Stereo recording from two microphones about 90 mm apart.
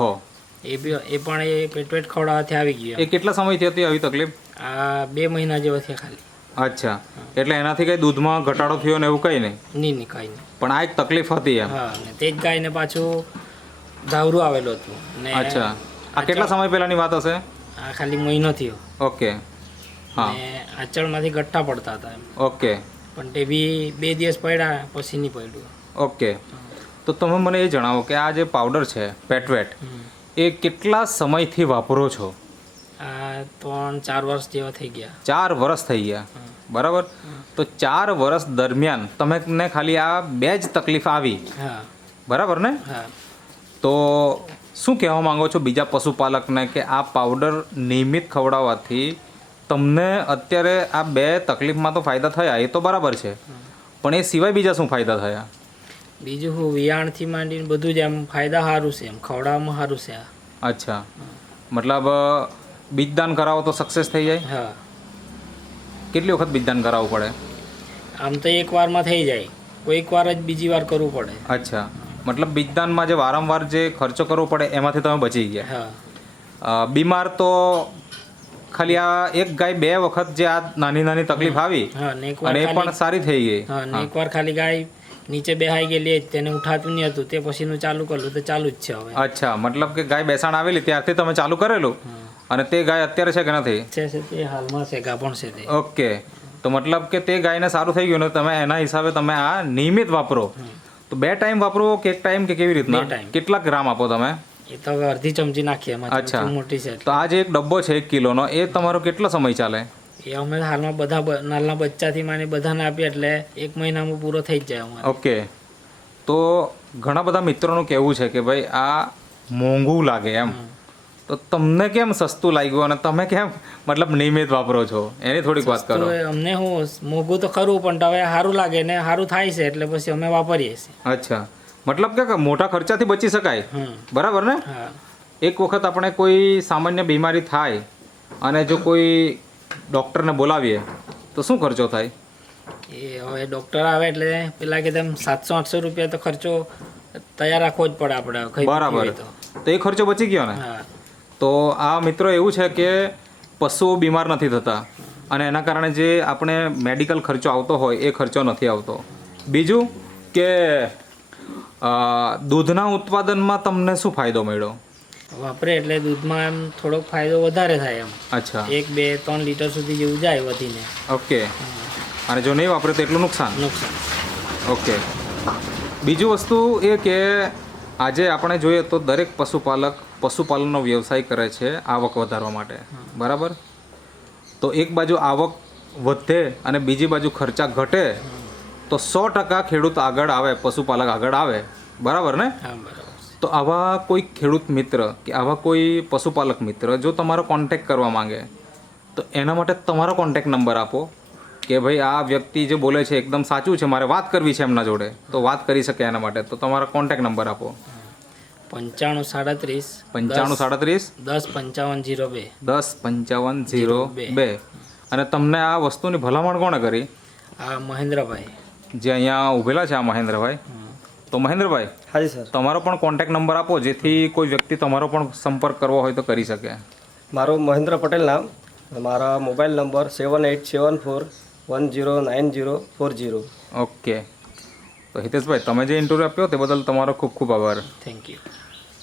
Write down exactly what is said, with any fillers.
એ બી એ પણ એ પેટ પેટ ખવડાવવાથી આવી ગયો. એ કેટલા સમયથી હતી આવી તકલીફ? આ બે મહિના જેવા થયા ખાલી. અચ્છા, એટલે એનાથી કઈ દૂધમાં ઘટાડો થયો ને એવું કઈ નહીં? નહીં નહીં કાંઈ નહીં, પણ આ એક તકલીફ હતી એમ. હા, તે જ ગાયને પાછું ધાવરું આવેલું હતું ને. અચ્છા, આ કેટલા સમય પહેલાની વાત હશે? આ ખાલી મહિનો થયો. ઓકે. હા, આંચળમાંથી ગઠ્ઠા પડતા હતા એમ. ઓકે. પણ તે બી બે દિવસ પડ્યા પછી નહીં પડ્યું. ઓકે, તો તમે મને એ જણાવો કે આ જે પાવડર છે પેટવેટ, એ કેટલા સમયથી વાપરો છો? આ ત્રણ ચાર વર્ષ જેવા થઈ ગયા. ચાર વર્ષ થઈ ગયા, બરાબર. તો ચાર વર્ષ દરમિયાન તમને ખાલી આ બે જ તકલીફ આવી, બરાબર ને? તો શું કહેવા માંગો છો બીજા પશુપાલકને કે આ પાવડર નિયમિત ખવડાવવાથી તમને અત્યારે આ બે તકલીફમાં તો ફાયદા થયા, એ તો બરાબર છે, પણ એ સિવાય બીજા શું ફાયદા થયા? બીજું હું વિયાણથી માંડીને બધું જ એમ ફાયદા સારું છે, એમ ખવડાવવામાં સારું છે. અચ્છા, મતલબ બીજદાન કરાવો તો સક્સેસ થઈ જાય? હા. કેટલી વખત બીજદાન કરાવવું પડે? આમ તો એક વારમાં થઈ જાય, કોઈક વાર જ બીજી વાર કરવું પડે. અચ્છા, મતલબ બીજદાનમાં જે વારંવાર જે ખર્ચો કરવો પડે એમાંથી તમે બચી ગયા. હા. બીમાર તો ખાલી આ એક ગાય બે વખત જે આ નાની નાની તકલીફ આવી અને એ પણ સારી થઈ ગઈ. હા, એક વાર ખાલી ગાય નીચે બેહાઈ ગયેલી, તેને ઉઠાતું નહીં હતું, તે પછીનું ચાલુ કરેલું તો ચાલુ જ છે હવે. અચ્છા, મતલબ કે ગાય બેસાણ આવેલી ત્યારથી તમે ચાલુ કરેલું અને તે ગાય અત્યારે છે કે નથી? છે છે, તે હાલમાં છે, ગાભણ છે તે. ઓકે, તો મતલબ કે તે ગાયને સારું થઈ ગયું ને તમે એના હિસાબે તમે આ નિયમિત વાપરો. તો બે ટાઈમ વાપરો કે એક ટાઈમ કે કેવી રીતના? કેટલા ગ્રામ આપો તમે? એ તો હવે અડધી ચમચી નાખીએ એમાં. અચ્છા, મોટી છે. તો આ જે એક ડબ્બો છે એક કિલોનો, એ તમારો કેટલો સમય ચાલે? એ અમે હાલમાં બધા નાના બચ્ચાથી માને બધાને આપીએ એટલે એક મહિનામાં પૂરો થઈ જ જાય અમારે. ઓકે, તો ઘણા બધા મિત્રોનું કહેવું છે કે ભાઈ આ મોંઘું લાગે એમ, તો તમને કેમ સસ્તું લાગ્યું અને તમે કેમ મતલબ નિયમિત વાપરો છો એની થોડીક વાત કરો. અમને હું મોંઘું તો ખરું પણ હવે સારું લાગે ને સારું થાય છે એટલે પછી અમે વાપરીએ છીએ. અચ્છા, મતલબ કે મોટા ખર્ચાથી બચી શકાય, બરાબર ને? એક વખત આપણે કોઈ સામાન્ય બીમારી થાય અને જો કોઈ ડૉક્ટરને બોલાવીએ તો શું ખર્ચો થાય? એ હવે ડૉક્ટર આવે એટલે પેલા કે તેમ સાતસો આઠસો રૂપિયા તો ખર્ચો તૈયાર રાખવો જ પડે આપણે. બરાબર, તો એ ખર્ચો બચી ગયો ને. તો આ મિત્રો એવું છે કે પશુઓ બીમાર નથી થતા અને એના કારણે જે આપણે મેડિકલ ખર્ચો આવતો હોય એ ખર્ચો નથી આવતો. બીજું કે દૂધના ઉત્પાદનમાં તમને શું ફાયદો મળ્યો? વાપરે એટલે દૂધમાં એમ થોડોક ફાયદો વધારે થાય એમ. અચ્છા, એક બે ત્રણ લીટર સુધી જેવું જાય વધીને. ઓકે, અને જો નહીં વાપરે તો એટલું નુકસાન? નુકસાન. ઓકે, બીજું વસ્તુ એ કે આજે આપણે જોઈએ તો દરેક પશુપાલક પશુપાલનનો વ્યવસાય કરે છે આવક વધારવા માટે, બરાબર? તો એક બાજુ આવક વધે અને બીજી બાજુ ખર્ચા ઘટે તો સો ટકા ખેડૂત આગળ આવે, પશુપાલક આગળ આવે, બરાબર ને? હા, બરાબર. તો આવા કોઈ ખેડૂત મિત્ર કે આવા કોઈ પશુપાલક મિત્ર જો તમારો કોન્ટેક્ટ કરવા માંગે તો એના માટે તમારો કોન્ટેક્ટ નંબર આપો કે ભાઈ આ વ્યક્તિ જે બોલે છે એકદમ સાચું છે, મારે વાત કરવી છે એમના જોડે, તો વાત કરી શકે એના માટે. તો તમારો કોન્ટેક્ટ નંબર આપો. પંચાણું સાડત્રીસ પંચાણું સાડત્રીસ દસ પંચાવન જીરો બે દસ પંચાવન જીરો બે. અને તમને આ વસ્તુની ભલામણ કોણે કરી? આ મહેન્દ્રભાઈ જે અહીંયા ઊભેલા છે, આ મહેન્દ્રભાઈ. તો મહેન્દ્રભાઈ, હાજી સર, તમારો પણ કોન્ટેક્ટ નંબર આપો જેથી કોઈ વ્યક્તિ તમારો પણ સંપર્ક કરવો હોય તો કરી શકે. મારો મહેન્દ્ર પટેલ નામ, મારા mobile number seven eight seven four one zero nine zero four zero. Okay, તો હિતેશભાઈ તમે જે ઇન્ટરવ્યૂ આપ્યો તે બદલ તમારો ખૂબ ખૂબ આભાર. Thank you.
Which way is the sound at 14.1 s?
Centre (ahead or behind).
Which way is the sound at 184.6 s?
Centre (ahead or behind).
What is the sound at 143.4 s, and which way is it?
Speech, 5° left (ahead or behind).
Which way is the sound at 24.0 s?
5° left (ahead or behind).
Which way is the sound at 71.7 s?
Centre (ahead or behind).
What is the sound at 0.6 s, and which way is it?
Speech, centre (ahead or behind).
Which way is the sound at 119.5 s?
5° left (ahead or behind).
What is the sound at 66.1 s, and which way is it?
Speech, centre (ahead or behind).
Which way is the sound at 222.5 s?
25° left (ahead or behind).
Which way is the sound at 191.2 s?
5° left (ahead or behind).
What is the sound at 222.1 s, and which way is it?
A man's voice, centre (ahead or behind).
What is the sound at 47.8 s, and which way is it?
Speech, 5° left (ahead or behind).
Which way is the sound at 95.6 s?
5° left (ahead or behind).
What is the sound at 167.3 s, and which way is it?
A man's voice, 5° left (ahead or behind).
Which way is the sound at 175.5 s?
Centre (ahead or behind).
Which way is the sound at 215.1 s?
5° left (ahead or behind).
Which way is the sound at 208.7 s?
5° left (ahead or behind).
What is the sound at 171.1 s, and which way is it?
A man's voice, 5° left (ahead or behind).